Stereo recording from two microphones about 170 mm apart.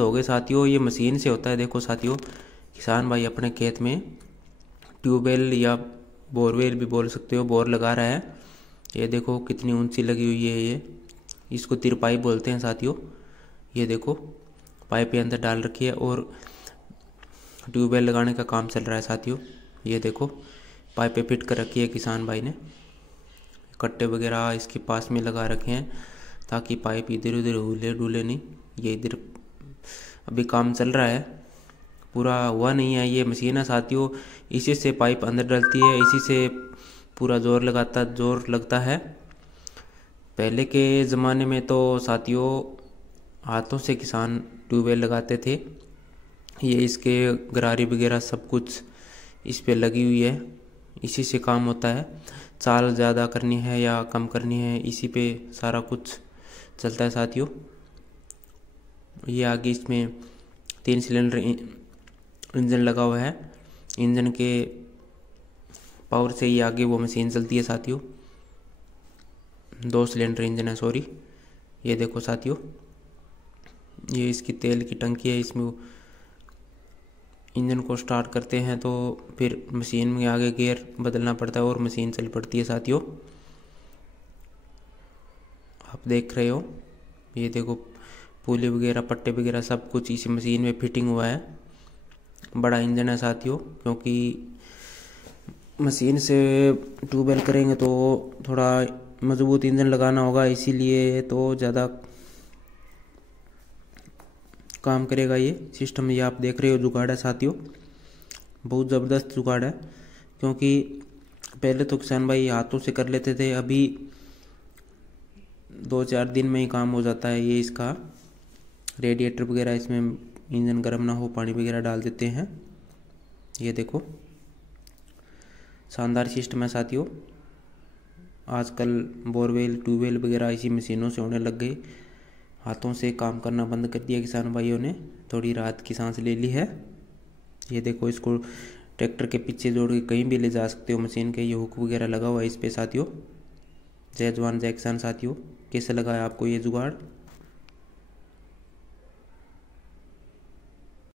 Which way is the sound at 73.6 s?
5° left (ahead or behind).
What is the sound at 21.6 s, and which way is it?
A man's voice, 10° left (ahead or behind).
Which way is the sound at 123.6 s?
Centre (ahead or behind).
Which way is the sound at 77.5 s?
5° left (ahead or behind).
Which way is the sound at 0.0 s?
10° left (ahead or behind).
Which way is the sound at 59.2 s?
10° left (ahead or behind).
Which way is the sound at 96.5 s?
Centre (ahead or behind).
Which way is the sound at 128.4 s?
5° left (ahead or behind).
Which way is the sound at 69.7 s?
Centre (ahead or behind).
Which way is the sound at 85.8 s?
5° left (ahead or behind).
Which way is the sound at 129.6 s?
10° left (ahead or behind).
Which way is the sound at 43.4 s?
10° left (ahead or behind).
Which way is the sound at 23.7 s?
5° left (ahead or behind).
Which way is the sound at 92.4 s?
10° left (ahead or behind).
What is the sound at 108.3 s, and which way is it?
A man's voice, 5° left (ahead or behind).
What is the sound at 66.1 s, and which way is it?
Speech, 15° left (ahead or behind).